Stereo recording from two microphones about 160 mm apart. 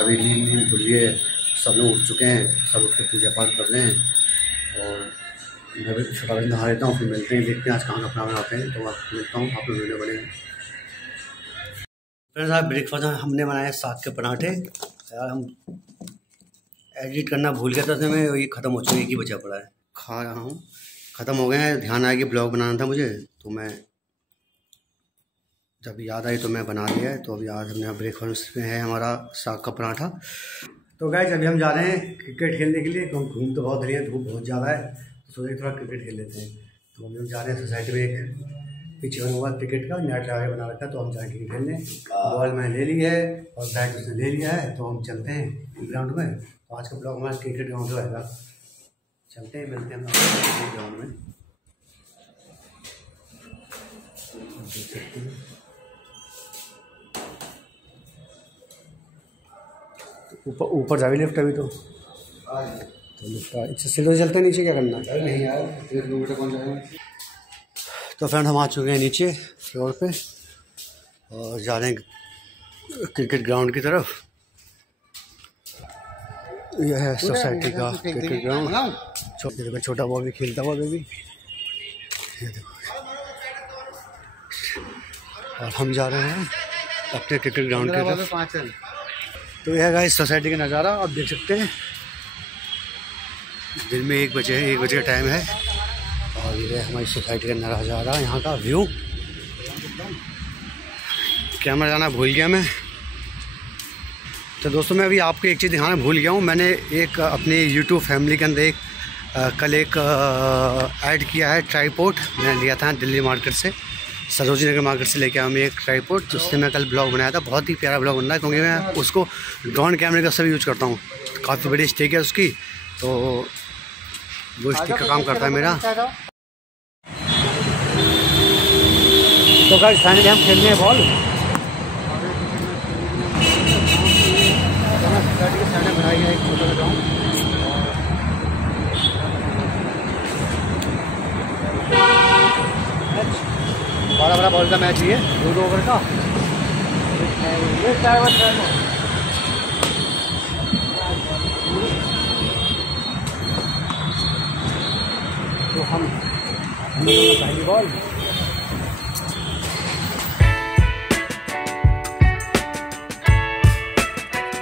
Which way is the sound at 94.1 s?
Centre (ahead or behind).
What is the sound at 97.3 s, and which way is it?
Speech, 10° left (ahead or behind).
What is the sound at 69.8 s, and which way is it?
Speech, 20° left (ahead or behind).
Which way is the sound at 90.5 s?
30° right (ahead or behind).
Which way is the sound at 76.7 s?
35° left (ahead or behind).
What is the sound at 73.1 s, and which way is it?
Speech, 25° left (ahead or behind).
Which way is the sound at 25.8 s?
5° left (ahead or behind).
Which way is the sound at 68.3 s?
20° left (ahead or behind).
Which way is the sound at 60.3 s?
Centre (ahead or behind).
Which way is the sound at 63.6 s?
35° left (ahead or behind).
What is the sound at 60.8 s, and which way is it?
Speech, 5° left (ahead or behind).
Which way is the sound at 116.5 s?
20° left (ahead or behind).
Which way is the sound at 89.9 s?
10° left (ahead or behind).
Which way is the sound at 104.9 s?
10° left (ahead or behind).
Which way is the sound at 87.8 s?
25° right (ahead or behind).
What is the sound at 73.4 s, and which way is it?
Speech, centre (ahead or behind).